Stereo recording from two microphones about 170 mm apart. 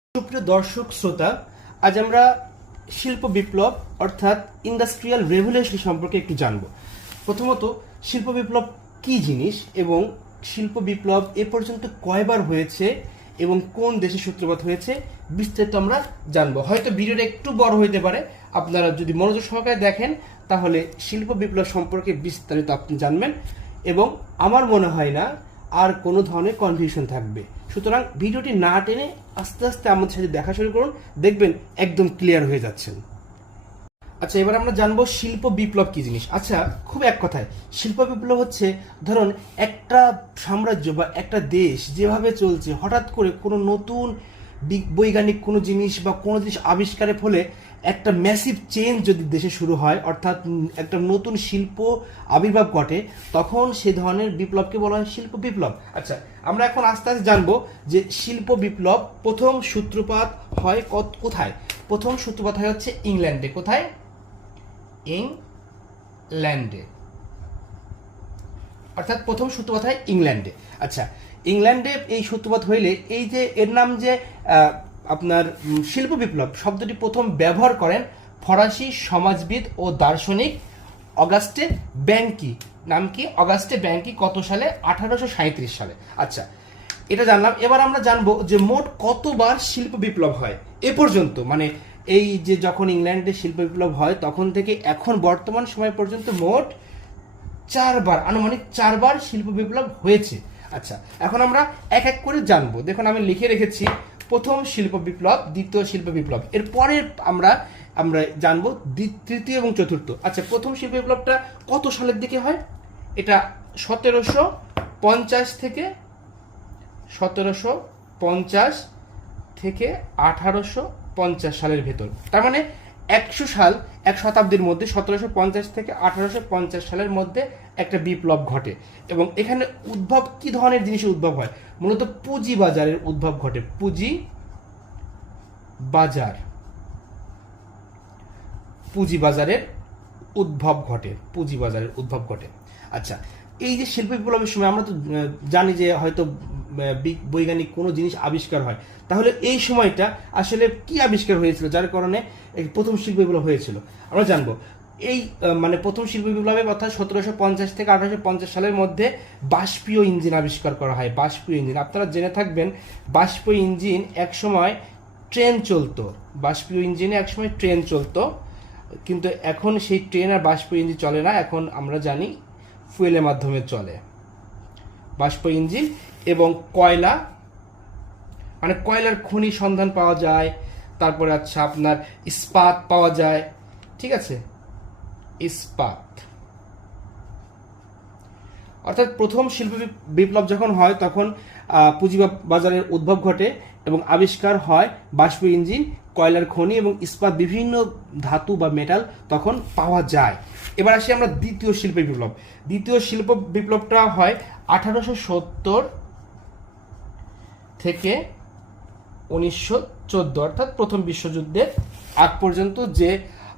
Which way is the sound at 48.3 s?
60° right (ahead or behind).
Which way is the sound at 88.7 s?
55° right (ahead or behind).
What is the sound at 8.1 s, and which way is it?
Speech, 55° right (ahead or behind).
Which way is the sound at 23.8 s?
60° right (ahead or behind).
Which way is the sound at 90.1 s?
70° right (ahead or behind).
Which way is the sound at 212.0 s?
55° right (ahead or behind).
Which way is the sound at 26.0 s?
55° right (ahead or behind).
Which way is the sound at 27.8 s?
60° right (ahead or behind).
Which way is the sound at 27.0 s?
40° right (ahead or behind).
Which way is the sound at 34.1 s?
60° right (ahead or behind).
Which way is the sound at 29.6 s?
60° right (ahead or behind).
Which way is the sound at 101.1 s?
65° right (ahead or behind).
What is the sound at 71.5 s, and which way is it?
Speech, 60° right (ahead or behind).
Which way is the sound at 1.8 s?
60° right (ahead or behind).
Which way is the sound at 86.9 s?
65° right (ahead or behind).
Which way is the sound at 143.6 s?
60° right (ahead or behind).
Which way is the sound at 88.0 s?
25° right (ahead or behind).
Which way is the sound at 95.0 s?
70° right (ahead or behind).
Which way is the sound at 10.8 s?
60° right (ahead or behind).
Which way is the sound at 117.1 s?
55° right (ahead or behind).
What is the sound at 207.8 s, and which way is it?
Speech, 15° right (ahead or behind).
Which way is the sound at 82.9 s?
55° right (ahead or behind).